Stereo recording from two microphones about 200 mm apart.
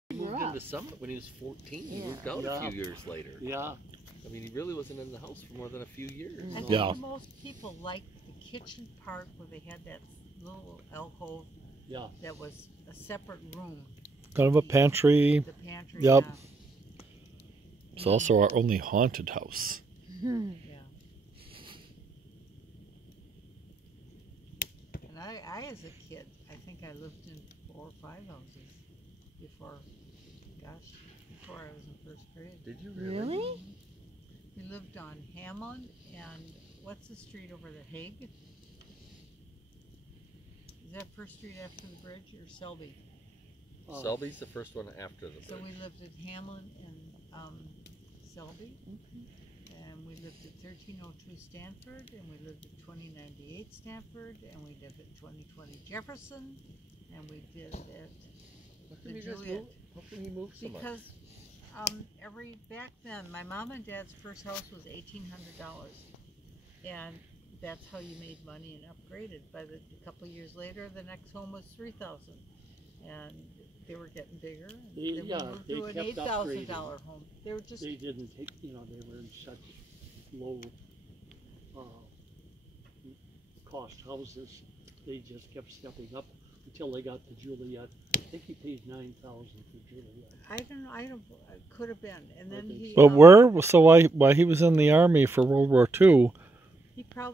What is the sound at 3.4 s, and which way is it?
Speech, 15° right (ahead or behind).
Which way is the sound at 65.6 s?
10° right (ahead or behind).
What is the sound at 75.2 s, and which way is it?
Speech, 20° right (ahead or behind).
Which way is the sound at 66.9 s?
10° left (ahead or behind).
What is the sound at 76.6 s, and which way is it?
Speech, 25° left (ahead or behind).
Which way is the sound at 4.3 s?
15° left (ahead or behind).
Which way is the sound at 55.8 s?
15° left (ahead or behind).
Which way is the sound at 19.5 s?
45° right (ahead or behind).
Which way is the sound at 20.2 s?
20° right (ahead or behind).